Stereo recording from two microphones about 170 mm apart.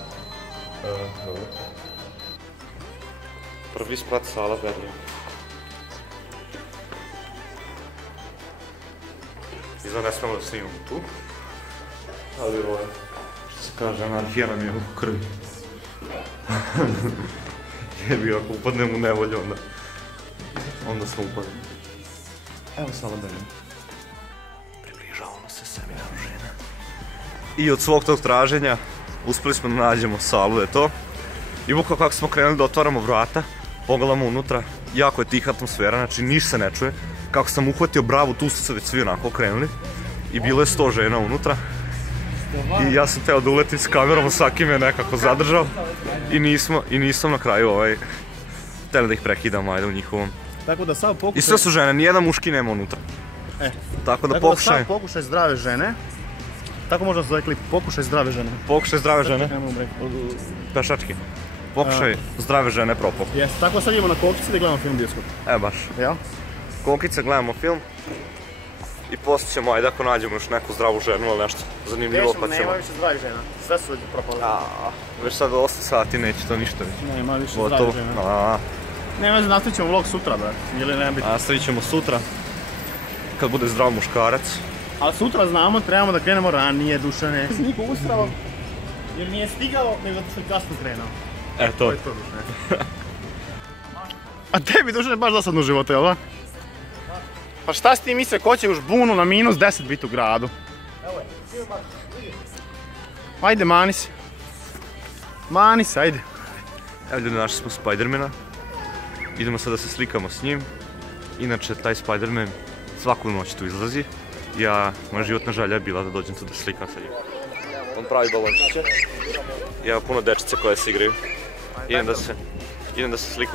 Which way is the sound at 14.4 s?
Centre (ahead or behind).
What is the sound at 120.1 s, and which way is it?
Speech, 35° right (ahead or behind).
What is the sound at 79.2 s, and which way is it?
Speech, 35° left (ahead or behind).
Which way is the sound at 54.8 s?
20° left (ahead or behind).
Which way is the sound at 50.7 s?
50° left (ahead or behind).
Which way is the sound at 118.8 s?
55° right (ahead or behind).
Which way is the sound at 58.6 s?
25° right (ahead or behind).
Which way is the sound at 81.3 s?
35° right (ahead or behind).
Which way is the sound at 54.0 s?
15° right (ahead or behind).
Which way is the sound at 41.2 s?
10° right (ahead or behind).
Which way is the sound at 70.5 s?
20° right (ahead or behind).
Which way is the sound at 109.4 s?
10° right (ahead or behind).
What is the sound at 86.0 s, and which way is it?
Speech, 15° left (ahead or behind).